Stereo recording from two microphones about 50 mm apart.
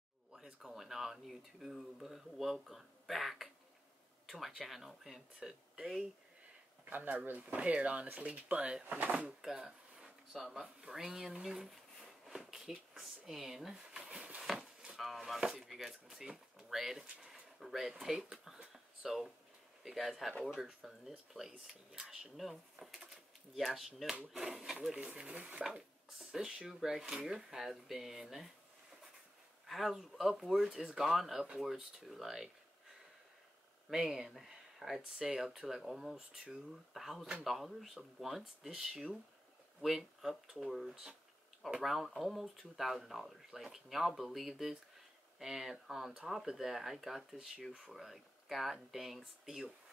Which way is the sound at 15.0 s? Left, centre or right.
Centre.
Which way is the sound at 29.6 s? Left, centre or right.
Centre.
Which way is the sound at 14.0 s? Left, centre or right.
Right.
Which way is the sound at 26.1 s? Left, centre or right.
Centre.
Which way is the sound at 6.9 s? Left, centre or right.
Right.